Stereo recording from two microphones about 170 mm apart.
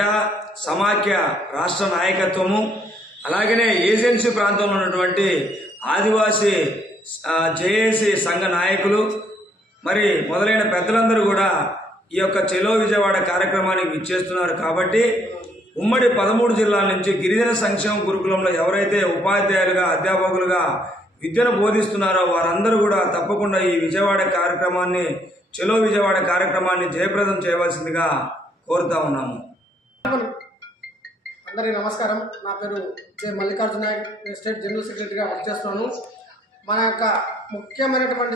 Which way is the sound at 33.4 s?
25° left (ahead or behind).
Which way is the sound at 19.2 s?
5° left (ahead or behind).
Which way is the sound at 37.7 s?
25° left (ahead or behind).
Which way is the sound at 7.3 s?
5° left (ahead or behind).